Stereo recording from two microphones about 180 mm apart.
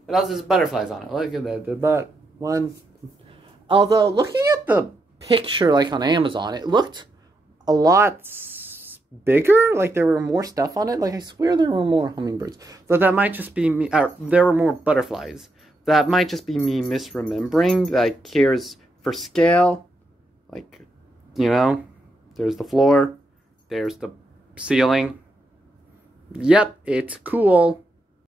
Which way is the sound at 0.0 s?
Centre (ahead or behind).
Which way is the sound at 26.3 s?
5° right (ahead or behind).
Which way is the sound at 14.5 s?
5° right (ahead or behind).